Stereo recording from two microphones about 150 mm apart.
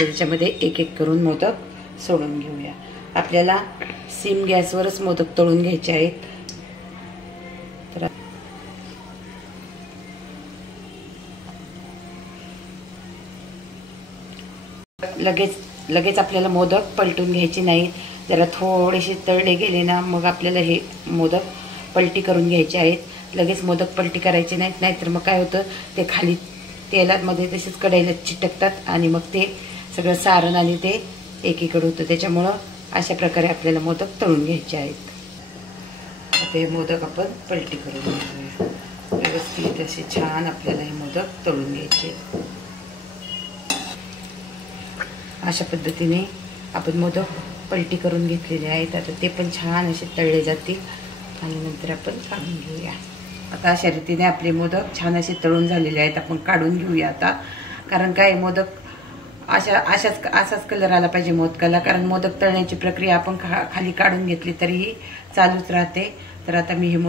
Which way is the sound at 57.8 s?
90° right.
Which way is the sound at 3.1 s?
50° right (ahead or behind).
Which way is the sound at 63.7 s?
70° right (ahead or behind).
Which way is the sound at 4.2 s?
40° right (ahead or behind).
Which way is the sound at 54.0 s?
90° right.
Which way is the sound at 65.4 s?
90° right.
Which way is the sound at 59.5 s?
90° right.